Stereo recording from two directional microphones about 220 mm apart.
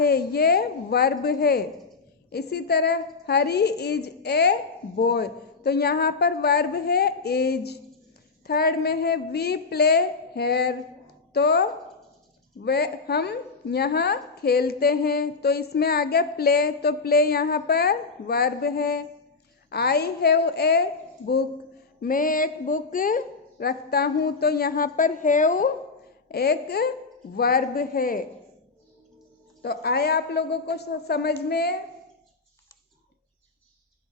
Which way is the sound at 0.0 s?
45° left (ahead or behind).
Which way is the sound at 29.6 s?
45° left (ahead or behind).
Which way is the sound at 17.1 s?
45° left (ahead or behind).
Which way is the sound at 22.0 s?
40° left (ahead or behind).